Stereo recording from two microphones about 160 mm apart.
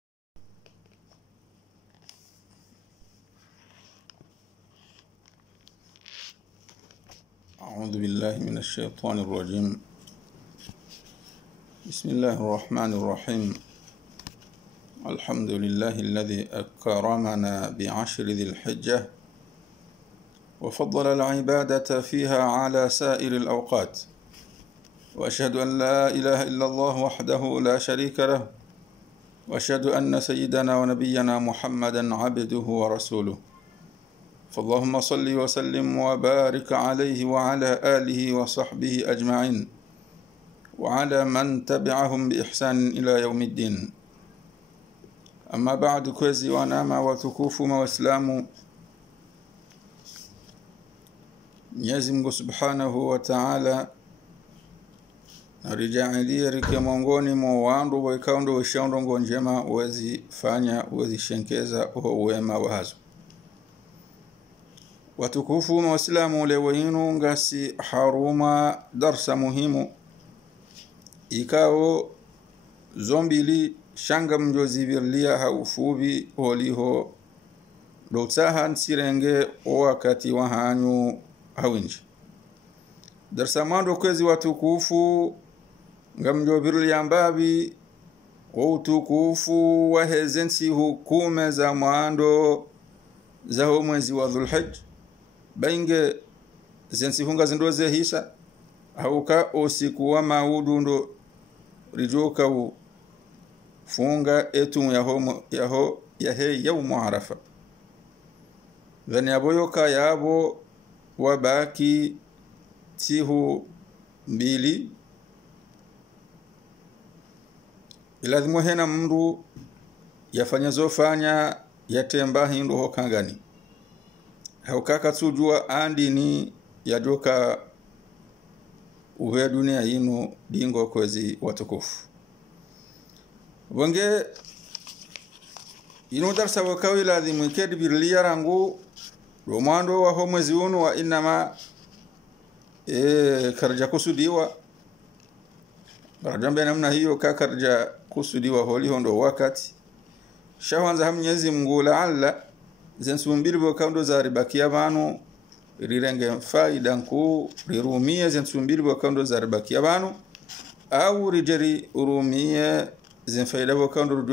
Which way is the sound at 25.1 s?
15° right (ahead or behind).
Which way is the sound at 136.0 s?
15° right (ahead or behind).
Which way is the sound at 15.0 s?
15° right (ahead or behind).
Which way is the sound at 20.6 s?
15° right (ahead or behind).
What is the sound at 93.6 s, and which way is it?
A man's voice, 15° right (ahead or behind).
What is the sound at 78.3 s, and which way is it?
A man's voice, 15° right (ahead or behind).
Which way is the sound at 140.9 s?
15° right (ahead or behind).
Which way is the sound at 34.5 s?
15° right (ahead or behind).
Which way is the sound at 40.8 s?
15° right (ahead or behind).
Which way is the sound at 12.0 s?
15° right (ahead or behind).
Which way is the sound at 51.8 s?
15° right (ahead or behind).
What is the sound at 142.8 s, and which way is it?
Speech, 15° right (ahead or behind).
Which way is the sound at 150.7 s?
15° right (ahead or behind).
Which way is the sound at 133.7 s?
15° right (ahead or behind).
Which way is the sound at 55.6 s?
15° right (ahead or behind).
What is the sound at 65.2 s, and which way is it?
Speech, 15° right (ahead or behind).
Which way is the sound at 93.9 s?
15° right (ahead or behind).